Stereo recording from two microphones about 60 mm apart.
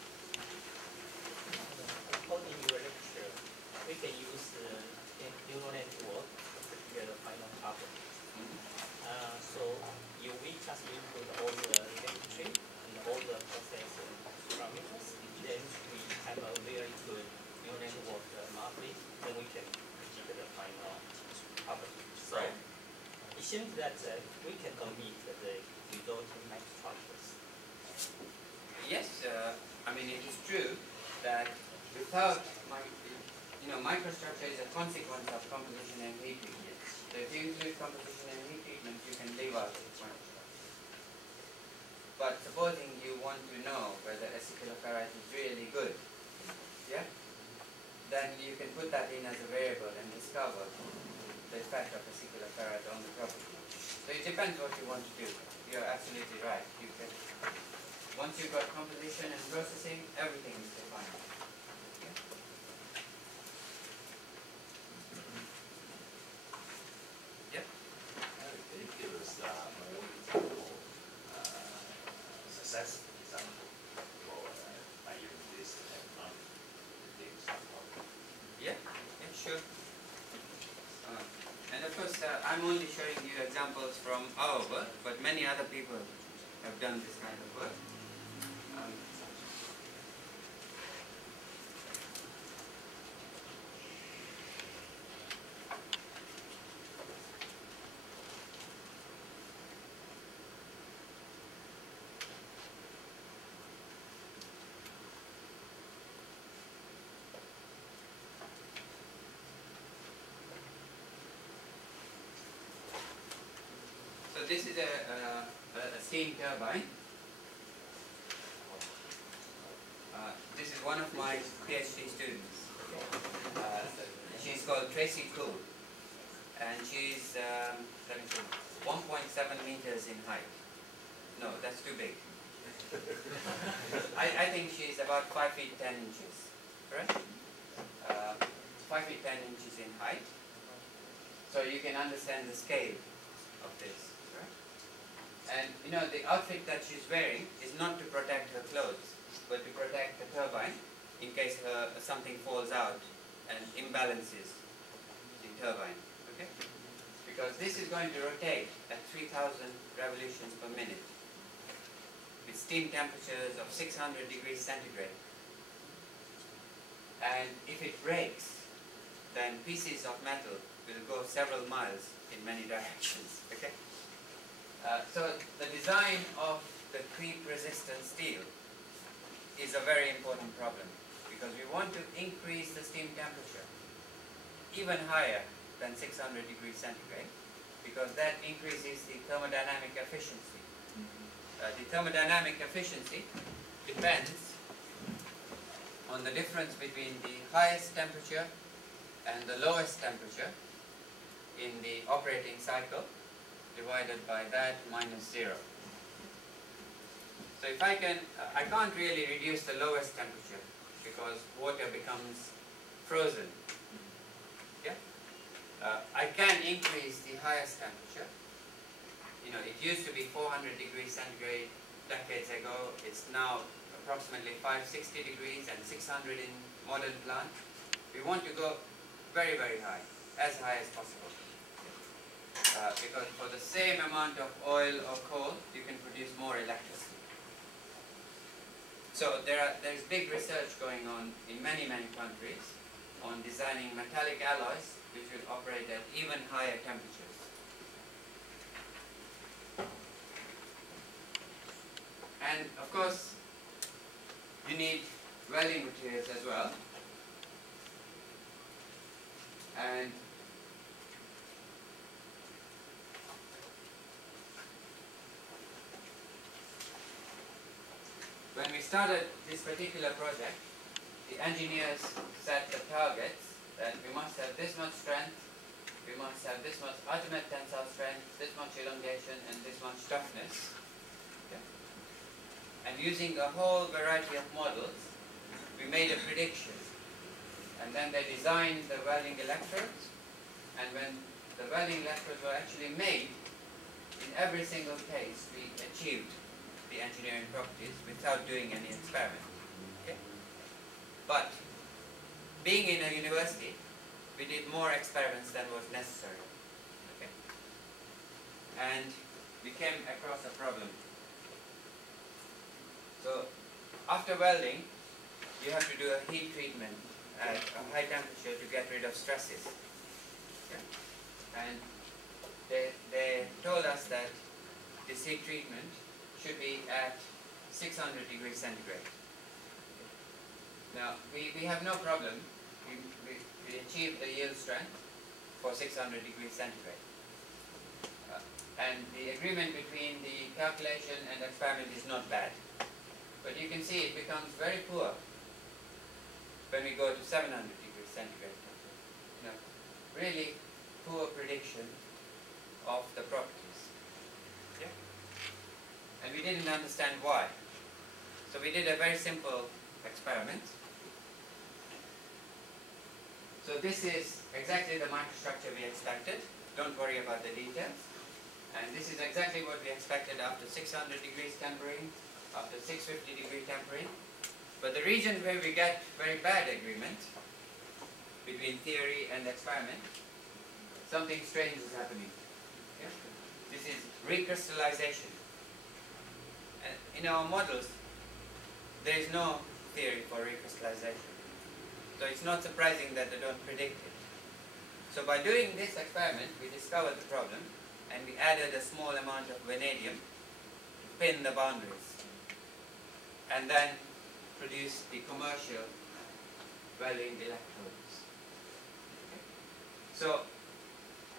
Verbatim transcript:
According to your lecture, we can use uh, neural network to prepare the final problem. Uh, so you will just input all the entry and all the process parameters. Then we have a very good neural network uh, mapping. Then we can predict the final problem. So right. It seems that uh, we can omit the resulting map structures. Yes, uh, I mean it is true that without my, you know, microstructure is a consequence of composition and heat treatment. So if you include composition and heat treatment, you can leave out microstructure. But supposing you want to know whether acetylferrite is really good, yeah, then you can put that in as a variable and discover the effect of acetylferrite on the property. So it depends what you want to do. You're absolutely right. You can, once you've got composition and processing, everything is defined. Yeah? Yep. Uh, can you give us a uh, more example, uh, successful example for uh, by using this technology to dig some problem? Yeah. Yeah. Sure. Uh, And of course, uh, I'm only showing you examples from our work, but many other people have done this kind of work. Um, So this is a, a, a steam turbine. Uh, this is one of my PhD students. Uh, she's called Tracy Kuhl, and she's um, let me see, one point seven meters in height. No, that's too big. I, I think she's about five feet ten inches, correct? Uh, five feet ten inches in height. So you can understand the scale of this. And you know, the outfit that she's wearing is not to protect her clothes, but to protect the turbine in case her, something falls out and imbalances the turbine. Okay? Because this is going to rotate at three thousand revolutions per minute with steam temperatures of six hundred degrees centigrade. And if it breaks, then pieces of metal will go several miles in many directions. Okay? Uh, so the design of the creep-resistant steel is a very important problem because we want to increase the steam temperature even higher than six hundred degrees centigrade because that increases the thermodynamic efficiency. Uh, the thermodynamic efficiency depends on the difference between the highest temperature and the lowest temperature in the operating cycle divided by that minus zero. So if I can, uh, I can't really reduce the lowest temperature because water becomes frozen. Yeah? Uh, I can increase the highest temperature You know, it used to be four hundred degrees centigrade decades ago. It's now approximately five hundred sixty degrees and six hundred in modern plant. We want to go very, very high, as high as possible. Uh, because for the same amount of oil or coal, you can produce more electricity. So there are, there's big research going on in many, many countries on designing metallic alloys which will operate at even higher temperatures. And of course, you need welding materials as well. And when we started this particular project, the engineers set the targets that we must have this much strength, we must have this much ultimate tensile strength, this much elongation, and this much toughness. Okay. And using a whole variety of models, we made a prediction. And then they designed the welding electrodes, and when the welding electrodes were actually made, in every single case we achieved the engineering properties without doing any experiment. Okay? But being in a university, we did more experiments than was necessary. Okay? And we came across a problem. So after welding, you have to do a heat treatment at a high temperature to get rid of stresses. Okay? And they, they told us that this heat treatment should be at six hundred degrees centigrade. Now, we, we have no problem. We, we, we achieved the yield strength for six hundred degrees centigrade. Uh, and the agreement between the calculation and experiment is not bad. But you can see it becomes very poor when we go to seven hundred degrees centigrade. You know, really poor prediction of the properties. Yeah? And we didn't understand why. So we did a very simple experiment. So this is exactly the microstructure we expected. Don't worry about the details. And this is exactly what we expected after six hundred degrees tempering, after six hundred fifty degree tempering. But the region where we get very bad agreement between theory and experiment, something strange is happening. Yeah? This is recrystallization. And in our models, there is no theory for recrystallization. So it's not surprising that they don't predict it. So by doing this experiment, we discovered the problem, and we added a small amount of vanadium to pin the boundaries, and then produce the commercial welding electrodes. Okay. So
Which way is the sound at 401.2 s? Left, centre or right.
Centre.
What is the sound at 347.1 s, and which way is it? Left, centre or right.
Speech, centre.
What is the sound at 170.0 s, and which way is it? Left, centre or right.
Speech, centre.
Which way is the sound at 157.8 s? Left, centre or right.
Centre.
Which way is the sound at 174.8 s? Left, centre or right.
Centre.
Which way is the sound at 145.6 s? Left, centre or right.
Centre.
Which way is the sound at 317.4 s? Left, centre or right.
Centre.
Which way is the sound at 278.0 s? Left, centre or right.
Centre.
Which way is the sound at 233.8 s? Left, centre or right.
Centre.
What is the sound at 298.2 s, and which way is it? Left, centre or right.
A man's voice, centre.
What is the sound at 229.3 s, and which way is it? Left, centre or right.
A man's voice, centre.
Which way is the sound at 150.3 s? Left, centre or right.
Centre.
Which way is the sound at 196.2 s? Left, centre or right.
Centre.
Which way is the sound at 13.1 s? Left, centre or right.
Centre.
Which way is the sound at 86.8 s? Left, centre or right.
Centre.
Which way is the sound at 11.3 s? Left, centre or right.
Centre.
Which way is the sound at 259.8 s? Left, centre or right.
Centre.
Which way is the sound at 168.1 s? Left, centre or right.
Centre.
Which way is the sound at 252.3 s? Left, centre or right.
Centre.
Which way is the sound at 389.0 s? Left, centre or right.
Centre.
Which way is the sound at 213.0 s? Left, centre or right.
Centre.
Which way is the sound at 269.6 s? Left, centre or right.
Centre.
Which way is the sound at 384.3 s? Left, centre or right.
Centre.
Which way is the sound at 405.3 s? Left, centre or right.
Centre.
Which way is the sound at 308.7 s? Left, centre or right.
Centre.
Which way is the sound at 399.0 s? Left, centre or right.
Centre.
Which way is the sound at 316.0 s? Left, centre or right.
Centre.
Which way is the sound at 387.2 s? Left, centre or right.
Centre.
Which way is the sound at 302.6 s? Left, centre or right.
Centre.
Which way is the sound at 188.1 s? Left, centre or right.
Centre.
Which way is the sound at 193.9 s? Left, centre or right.
Centre.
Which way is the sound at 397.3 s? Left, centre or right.
Centre.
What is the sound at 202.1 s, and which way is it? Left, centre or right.
Speech, centre.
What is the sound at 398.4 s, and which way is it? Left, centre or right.
A man's voice, centre.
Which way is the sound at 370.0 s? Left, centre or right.
Centre.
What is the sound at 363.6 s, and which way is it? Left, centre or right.
Speech, centre.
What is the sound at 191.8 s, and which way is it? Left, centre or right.
Speech, centre.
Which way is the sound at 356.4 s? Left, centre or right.
Centre.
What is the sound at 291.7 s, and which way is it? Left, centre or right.
A man's voice, centre.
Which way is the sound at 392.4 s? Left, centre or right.
Centre.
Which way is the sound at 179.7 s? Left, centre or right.
Centre.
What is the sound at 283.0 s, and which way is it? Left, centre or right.
A man's voice, centre.